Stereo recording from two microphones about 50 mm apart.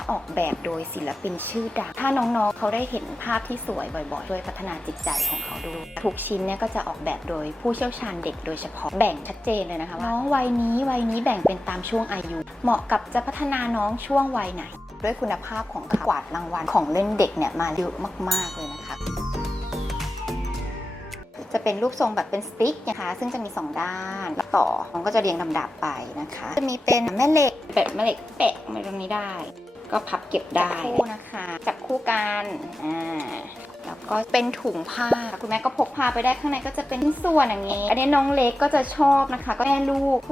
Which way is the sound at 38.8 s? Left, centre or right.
Left.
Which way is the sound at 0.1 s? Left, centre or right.
Left.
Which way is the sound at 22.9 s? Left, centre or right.
Centre.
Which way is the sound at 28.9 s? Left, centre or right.
Right.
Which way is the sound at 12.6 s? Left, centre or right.
Right.